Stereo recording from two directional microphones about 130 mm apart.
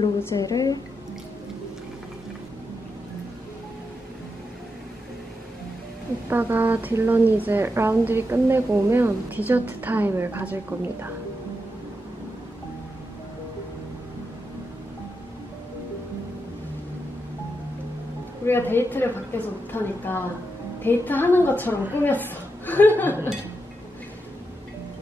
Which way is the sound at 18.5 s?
15° left (ahead or behind).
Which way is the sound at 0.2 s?
25° left (ahead or behind).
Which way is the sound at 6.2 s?
15° right (ahead or behind).